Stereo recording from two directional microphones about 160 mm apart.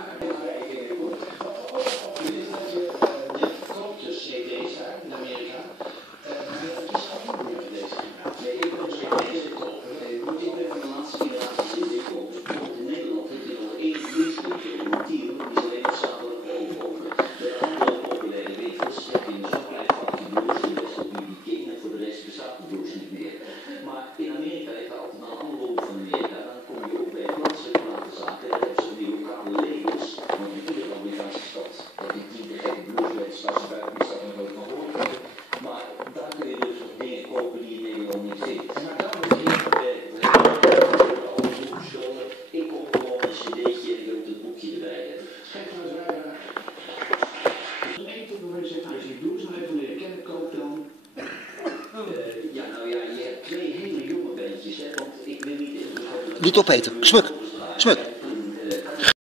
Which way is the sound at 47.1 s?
30° left (ahead or behind).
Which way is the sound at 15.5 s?
20° left (ahead or behind).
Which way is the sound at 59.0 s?
5° left (ahead or behind).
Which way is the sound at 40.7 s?
25° left (ahead or behind).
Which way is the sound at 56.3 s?
40° left (ahead or behind).